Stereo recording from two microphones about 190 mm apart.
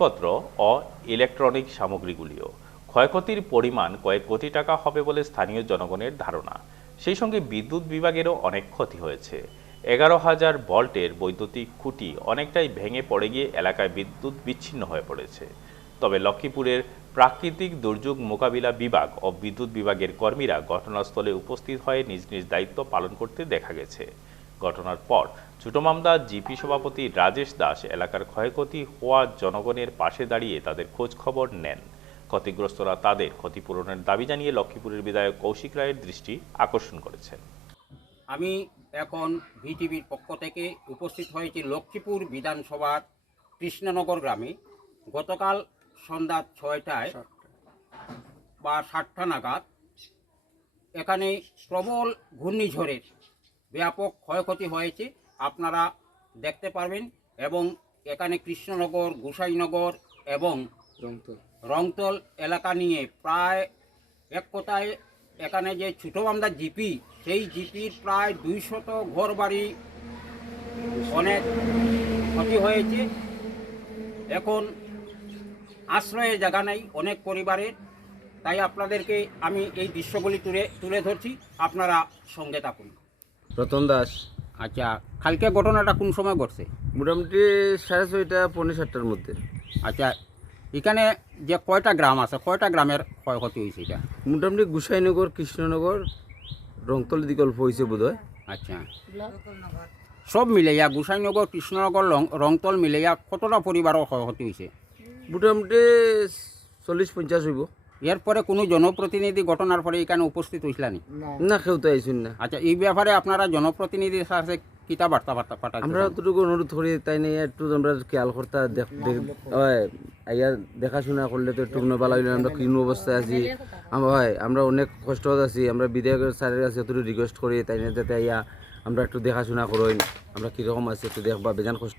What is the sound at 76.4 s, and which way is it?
Speech, 5° left (ahead or behind).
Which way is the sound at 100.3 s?
15° right (ahead or behind).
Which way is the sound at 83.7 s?
30° right (ahead or behind).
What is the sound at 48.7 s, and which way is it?
Speech, centre (ahead or behind).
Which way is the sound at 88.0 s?
5° right (ahead or behind).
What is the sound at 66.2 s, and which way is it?
Speech, 5° left (ahead or behind).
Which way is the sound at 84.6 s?
5° right (ahead or behind).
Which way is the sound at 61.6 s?
Centre (ahead or behind).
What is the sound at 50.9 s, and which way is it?
Speech, 5° left (ahead or behind).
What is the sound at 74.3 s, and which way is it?
A man's voice, 10° left (ahead or behind).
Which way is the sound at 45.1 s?
Centre (ahead or behind).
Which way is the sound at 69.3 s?
5° left (ahead or behind).